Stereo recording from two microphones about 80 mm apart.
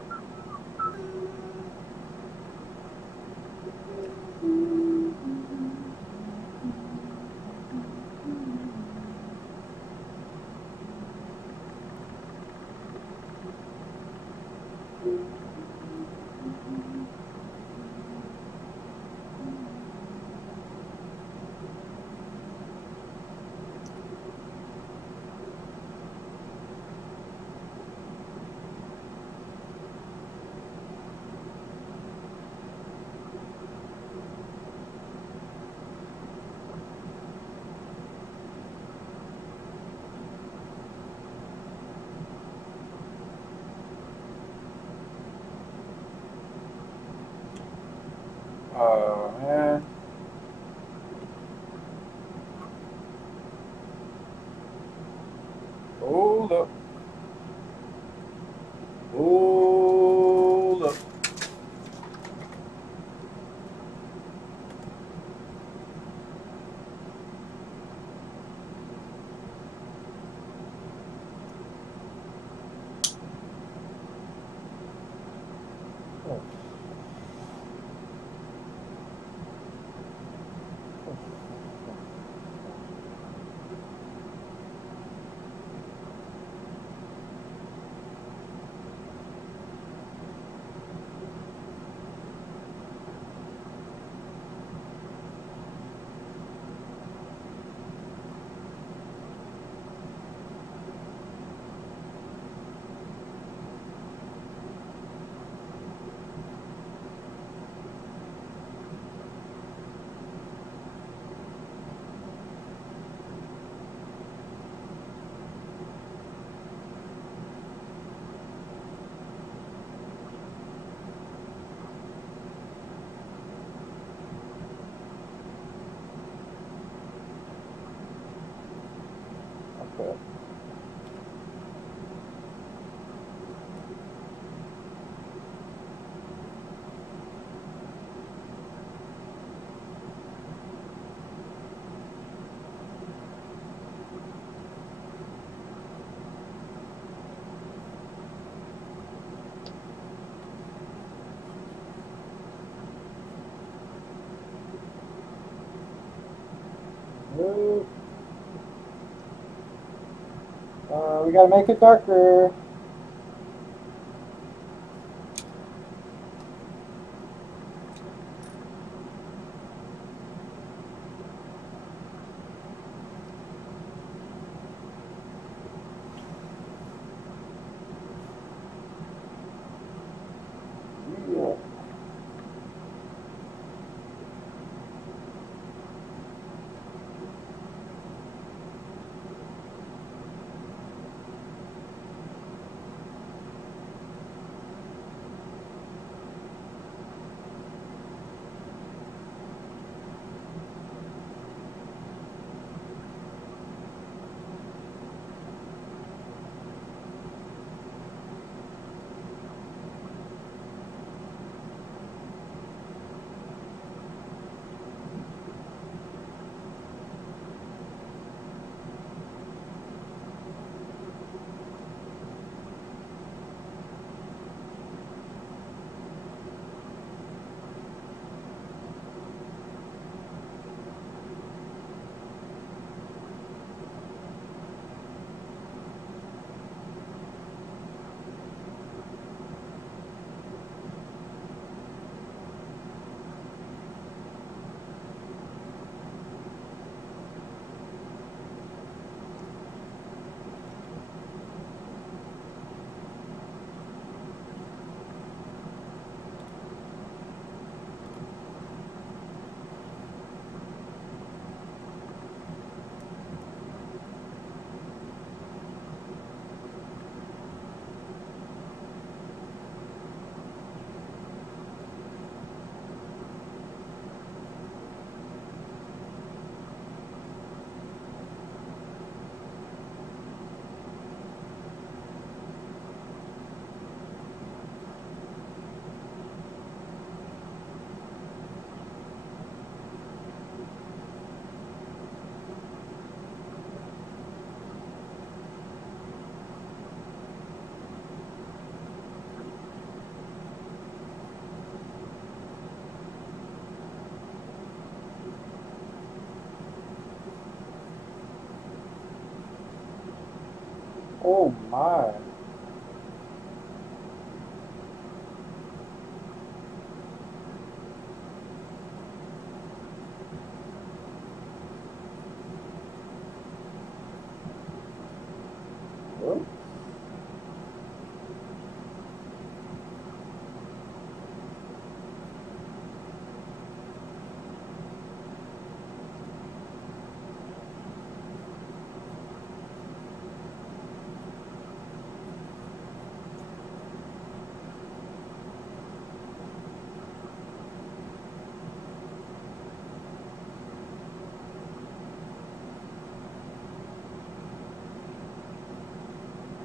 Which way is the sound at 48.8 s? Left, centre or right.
Centre.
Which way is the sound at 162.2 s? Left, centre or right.
Centre.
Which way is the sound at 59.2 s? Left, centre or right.
Centre.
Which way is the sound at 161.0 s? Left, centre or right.
Centre.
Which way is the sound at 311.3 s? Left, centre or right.
Centre.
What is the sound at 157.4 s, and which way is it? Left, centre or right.
Owl, right.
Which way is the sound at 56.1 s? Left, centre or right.
Centre.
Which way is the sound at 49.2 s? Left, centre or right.
Centre.